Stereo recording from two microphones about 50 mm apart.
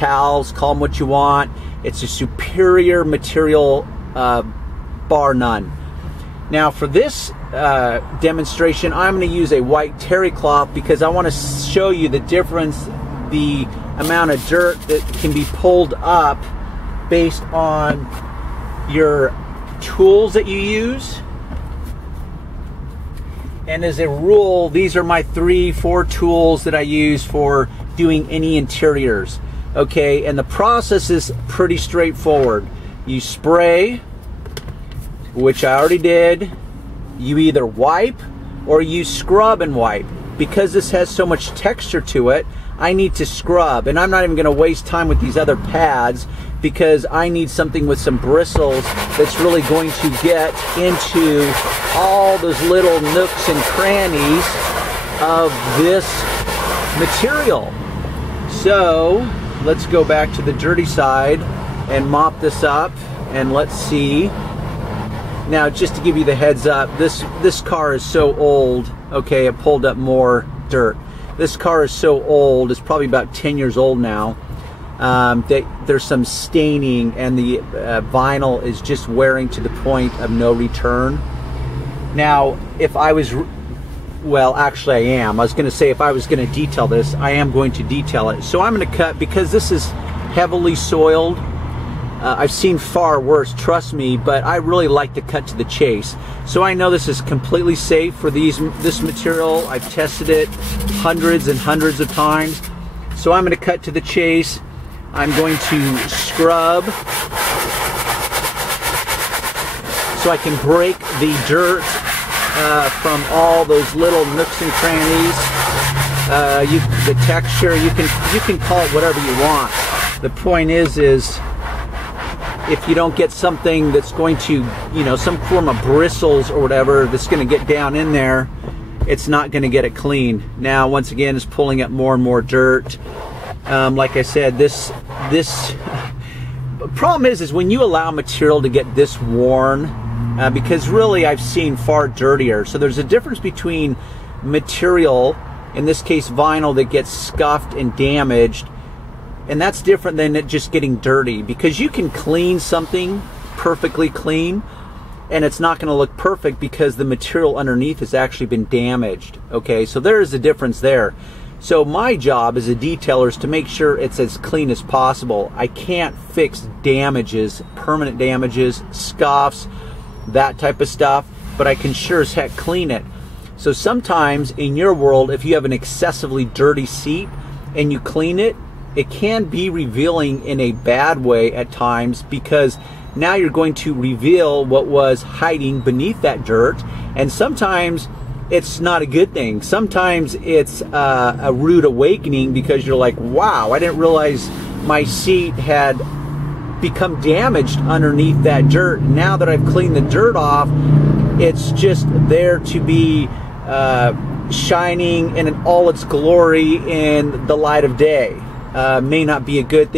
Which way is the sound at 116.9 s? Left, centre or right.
Right.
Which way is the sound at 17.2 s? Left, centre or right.
Right.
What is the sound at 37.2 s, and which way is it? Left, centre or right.
Speech, centre.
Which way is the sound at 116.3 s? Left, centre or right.
Centre.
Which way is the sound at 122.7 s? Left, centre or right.
Centre.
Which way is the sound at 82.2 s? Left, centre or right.
Centre.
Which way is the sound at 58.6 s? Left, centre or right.
Centre.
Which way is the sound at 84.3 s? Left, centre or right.
Centre.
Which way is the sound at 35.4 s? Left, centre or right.
Centre.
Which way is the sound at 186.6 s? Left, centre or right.
Centre.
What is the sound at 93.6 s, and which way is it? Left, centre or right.
Speech, centre.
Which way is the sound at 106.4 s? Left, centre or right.
Centre.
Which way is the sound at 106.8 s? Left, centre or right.
Right.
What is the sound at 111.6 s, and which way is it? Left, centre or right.
Rub, centre.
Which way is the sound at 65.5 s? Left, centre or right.
Centre.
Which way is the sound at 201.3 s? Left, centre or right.
Centre.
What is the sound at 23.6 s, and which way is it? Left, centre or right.
Speech, centre.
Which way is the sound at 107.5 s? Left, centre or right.
Centre.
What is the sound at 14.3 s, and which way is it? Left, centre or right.
Speech, centre.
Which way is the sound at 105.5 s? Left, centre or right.
Centre.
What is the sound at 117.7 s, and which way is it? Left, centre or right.
Wood, centre.